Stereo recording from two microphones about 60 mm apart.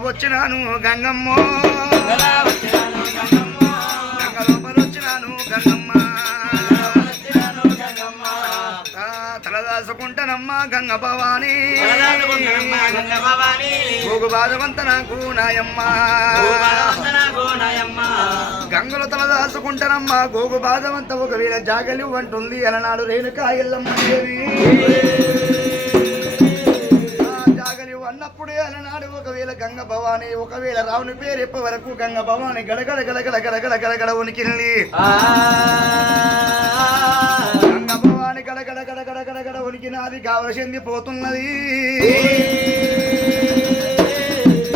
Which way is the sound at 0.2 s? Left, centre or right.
Right.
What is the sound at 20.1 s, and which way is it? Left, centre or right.
A man's voice, right.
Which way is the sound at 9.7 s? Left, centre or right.
Right.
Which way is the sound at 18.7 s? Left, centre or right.
Right.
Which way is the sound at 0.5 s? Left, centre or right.
Right.